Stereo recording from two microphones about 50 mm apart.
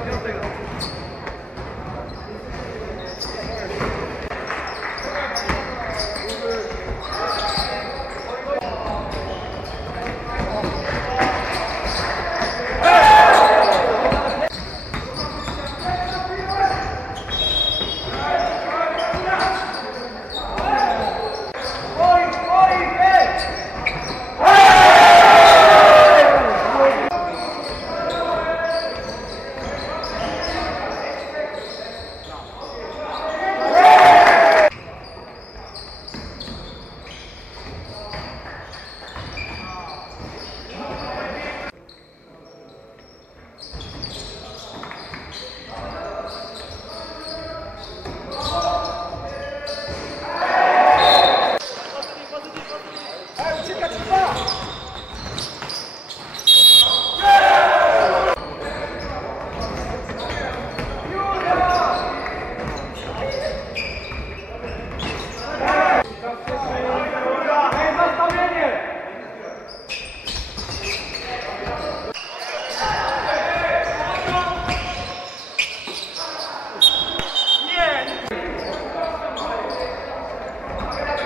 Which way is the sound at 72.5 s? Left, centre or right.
Right.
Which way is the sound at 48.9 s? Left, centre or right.
Left.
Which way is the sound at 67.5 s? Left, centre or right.
Left.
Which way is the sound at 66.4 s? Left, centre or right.
Left.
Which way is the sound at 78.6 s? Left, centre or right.
Left.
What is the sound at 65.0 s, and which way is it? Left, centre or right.
Basketball bounce, centre.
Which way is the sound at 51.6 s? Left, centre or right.
Right.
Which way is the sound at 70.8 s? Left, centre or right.
Centre.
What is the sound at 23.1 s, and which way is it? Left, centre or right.
Basketball bounce, left.